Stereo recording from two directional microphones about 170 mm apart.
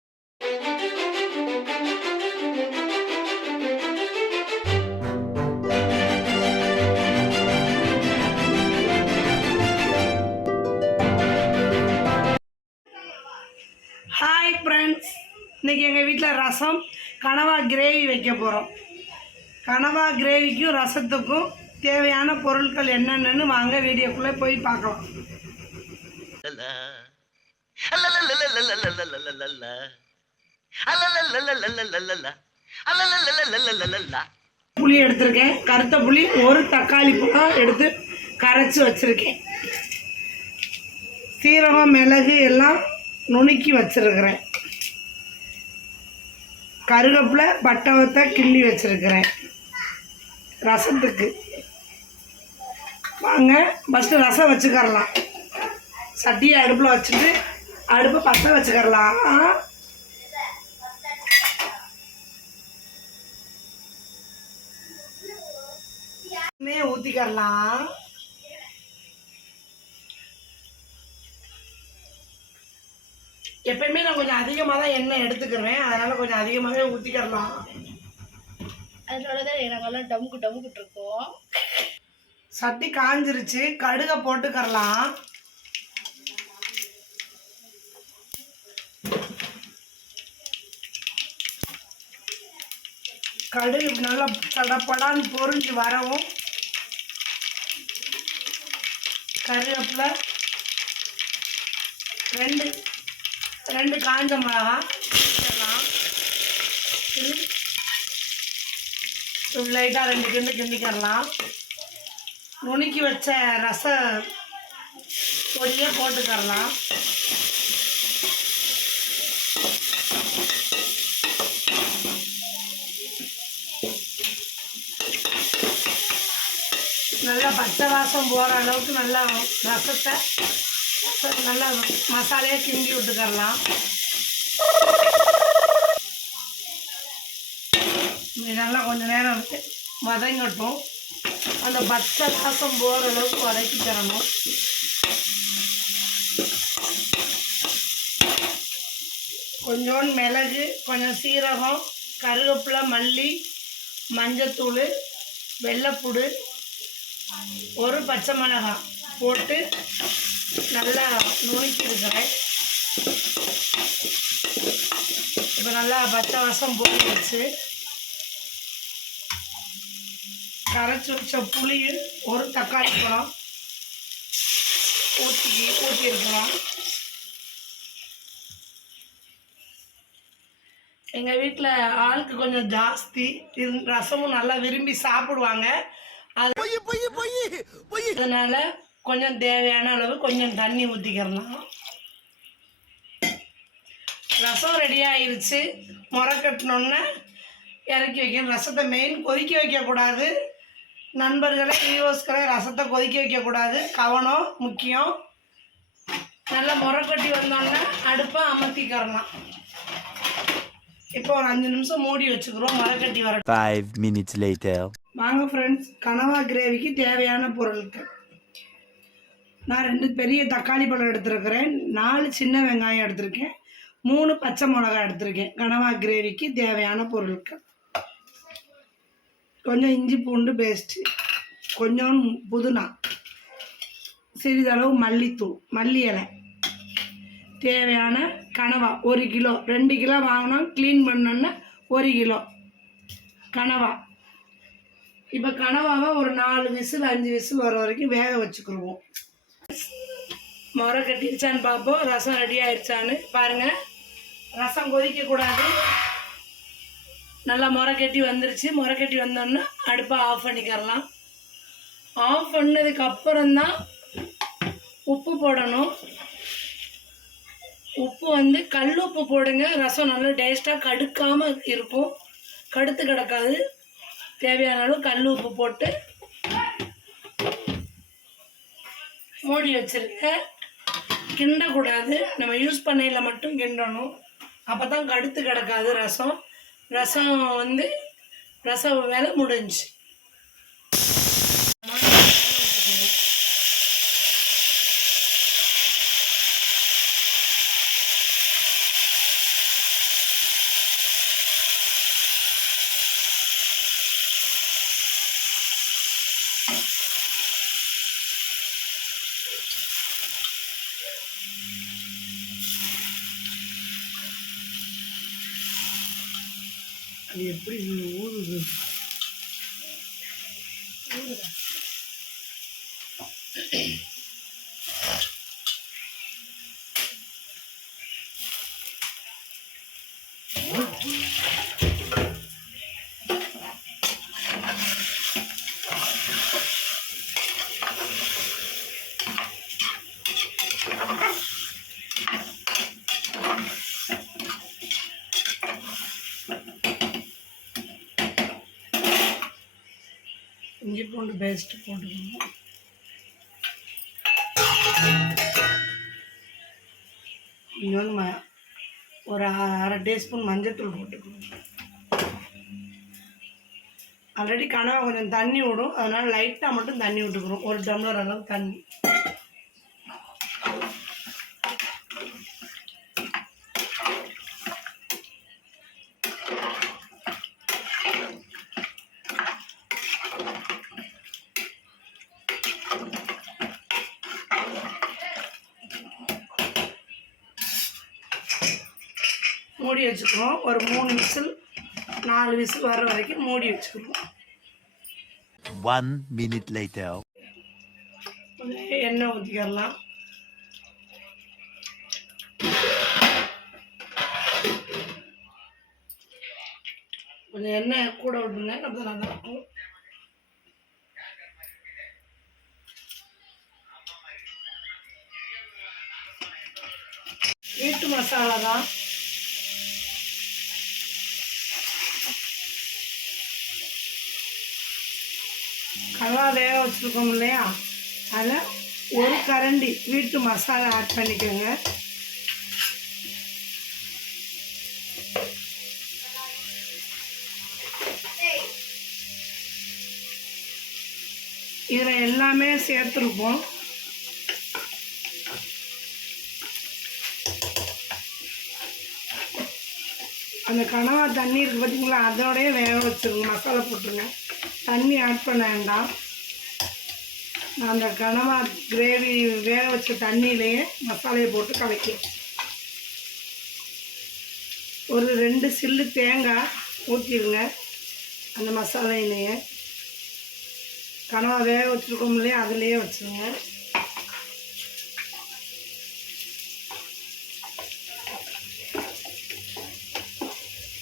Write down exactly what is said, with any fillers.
Hi friends, இன்றைக்கி எங்கள் வீட்டில் ரசம் கனவா கிரேவி வைக்க போகிறோம். கனவா கிரேவிக்கும் ரசத்துக்கும் தேவையான பொருட்கள் என்னென்னு வாங்க வீடியோக்குள்ளே போய் பார்க்கலாம். புளி எடுத்திருக்கேன், கருத்த புளி ஒரு தக்காளி பழம் எடுத்து கரைச்சி வச்சுருக்கேன். சீரகம் மிளகு எல்லாம் நுணுக்கி வச்சிருக்கிறேன். கருவேப்பிலை பட்டவத்தை கிள்ளி வச்சிருக்கிறேன் ரசத்துக்கு. வாங்க ஃபஸ்ட்டு ரசம் வச்சுக்கரலாம். சட்டியை அடுப்பில் வச்சுட்டு அடுப்பை பற்ற வச்சுக்கரலாம். ஊற்றிக்கரலாம். எப்பயுமே நான் கொஞ்சம் அதிகமாக தான் எண்ணெய் எடுத்துக்கிறேன், அதனால் கொஞ்சம் அதிகமாகவே ஊற்றிக்கிறலாம். அதனால தான் நாங்கள்லாம் டமுக்கு டமுக்கிட்டு இருக்கோம். சட்டி காஞ்சிருச்சு, கடுகை போட்டுக்கரலாம். கடுகு நல்லா படப்படான்னு பொரிஞ்சு வரவும் கருவேப்பிலை ரெண்டு ரெண்டு காஞ்ச மிளகா லைட்டாக ரெண்டு கிண்டு கிண்டிக்கிறலாம். நுணுக்கி வச்ச ரச பொடியை போட்டுக்கரலாம். நல்லா பச்சை வாசம் போகிற அளவுக்கு நல்லா ரசத்தை நல்லா மசாலையை கிண்டி விட்டுக்கரலாம். நல்லா கொஞ்சம் நேரம் வதங்கட்டும். அந்த பச்சை வாசம் போகிற அளவுக்கு வதக்கி தரணும். கொஞ்சோண்டு மிளகு, கொஞ்சம் சீரகம், கருவேப்பிலை, மல்லி, மஞ்சத்தூள், வெள்ளைப்பூடு, ஒரு பச்சை மிளகாய் போட்டு நல்லா நுணுக்கி இருக்கிறேன். இப்போ நல்லா பச்சை வாசம் போட்டு வச்சு கரைச்சி வச்ச புளி ஒரு தக்காளி பழம் ஊற்றி ஊற்றிருக்கலாம். எங்கள் வீட்டில் ஆளுக்கு கொஞ்சம் ஜாஸ்தி ரசமும் நல்லா விரும்பி சாப்பிடுவாங்க. அது அதனால் கொஞ்சம் தேவையான அளவு கொஞ்சம் தண்ணி ஊற்றிக்கிறலாம். ரசம் ரெடி ஆயிடுச்சு. முறை கட்டினோன்னே இறக்கி வைக்கணும். ரசத்தை மெயின் கொதிக்க வைக்கக்கூடாது. நண்பர்களை வியூவர்ஸ்களை ரசத்தை கொதிக்க வைக்கக்கூடாது, கவனம் முக்கியம். நல்லா முறை கட்டி வந்தோன்னே அடுப்பை அமர்த்திக்கிறலாம். இப்போ ஒரு அஞ்சு நிமிஷம் மூடி வச்சுக்கிறோம், முறை கட்டி வர. Five minutes later. வாங்க ஃப்ரெண்ட்ஸ், கனவா கிரேவிக்கு தேவையான பொருட்கள். நான் ரெண்டு பெரிய தக்காளி பழம் எடுத்துருக்கிறேன், நாலு சின்ன வெங்காயம் எடுத்திருக்கேன், மூணு பச்சை மிளகாய் எடுத்திருக்கேன். கனவா கிரேவிக்கு தேவையான பொருட்கள். கொஞ்சம் இஞ்சி பூண்டு பேஸ்ட்டு, கொஞ்சம் புதினா, சிறிதளவு மல்லித்தூள், மல்லி இலை, தேவையான கனவா ஒரு கிலோ. ரெண்டு கிலோ வாங்கினோம், க்ளீன் பண்ணோன்னா ஒரு கிலோ கனவா. இப்போ கனவாவை ஒரு நாலு விசில் அஞ்சு விசில் வர வரைக்கும் வேக வச்சுக்கிடுவோம். முறை கட்டிடுச்சான்னு பார்ப்போம். ரசம் ரெடி ஆயிடுச்சான்னு பாருங்கள். ரசம் கொதிக்கக்கூடாது. நல்லா முறை கட்டி வந்துருச்சு. முறை கட்டி வந்தோன்னா அடுப்பை ஆஃப் பண்ணிக்கிறலாம். ஆஃப் பண்ணதுக்கு அப்புறம்தான் உப்பு போடணும். உப்பு வந்து கல் உப்பு போடுங்க. ரசம் நல்லா டேஸ்ட்டாக கடுக்காமல் இருக்கும், கடுத்து கிடக்காது. தேவையான அளவு கல் உப்பு போட்டு மூடி வச்சுருங்க. கிண்டக்கூடாது. நம்ம யூஸ் பண்ணையில் மட்டும் கிண்டணும். அப்போ தான் கடுத்து கிடக்காது ரசம். ரசம் வந்து ரசம் வேலை முடிஞ்சு. அது எப்படி ஊறுது? இஞ்சி பூண்டு பேஸ்ட் போட்டுக்கணும். இன்னொன்று ம ஒரு அரை டீஸ்பூன் மஞ்சள்தூள் போட்டுக்கணும். ஆல்ரெடி கனவா கொஞ்சம் தண்ணி விடும், அதனால் லைட்டாக மட்டும் தண்ணி விட்டுக்கிறோம். ஒரு டம்ளர் அளவு தண்ணி. மூடி வச்சுக்கிறோம். ஒரு மூணு விசில் நாலு விசில் வர வரைக்கும் மூடி வச்சுக்கிறோம். One minute later. எண்ணெய் ஊற்றிக்கலாம். கொஞ்சம் எண்ணெய் கூட விட்டுங்க, அப்போ நல்லா இருக்கும். வீட்டு மசாலா தான். கனவா வேக வச்சுருக்கோம் இல்லையா, அதில் ஒரு கரண்டி வீட்டு மசாலா ஆட் பண்ணிக்கோங்க. இதில் எல்லாமே சேர்த்துருப்போம். அந்த கனவா தண்ணி இருக்குது பார்த்தீங்களா, அதோடய வேக வச்சுருங்க. மசாலா போட்டுருங்க, தண்ணி ஆட் பண்ண வேண்டாம். அந்த கனவா கிரேவி வேக வச்ச தண்ணியிலையே மசாலையை போட்டு கலக்கி ஒரு ரெண்டு சில்லு தேங்காய் ஊற்றிடுங்க. அந்த மசாலையிலையே கனவா வேக வச்சுருக்கோம் இல்லையா, அதுலேயே வச்சுருங்க.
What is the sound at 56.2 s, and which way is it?
Speech, 35° left (ahead or behind).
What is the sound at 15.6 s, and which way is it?
A man's voice, 5° left (ahead or behind).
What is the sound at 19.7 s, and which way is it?
A man's voice, 10° left (ahead or behind).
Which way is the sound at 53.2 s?
35° left (ahead or behind).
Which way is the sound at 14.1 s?
10° left (ahead or behind).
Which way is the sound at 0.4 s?
Centre (ahead or behind).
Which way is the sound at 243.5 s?
35° left (ahead or behind).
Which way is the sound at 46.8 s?
40° left (ahead or behind).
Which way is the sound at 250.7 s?
45° left (ahead or behind).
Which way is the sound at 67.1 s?
30° left (ahead or behind).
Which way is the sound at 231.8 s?
25° left (ahead or behind).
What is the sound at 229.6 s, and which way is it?
Speech, 30° left (ahead or behind).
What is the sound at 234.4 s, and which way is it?
Speech, 30° left (ahead or behind).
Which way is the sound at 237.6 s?
35° left (ahead or behind).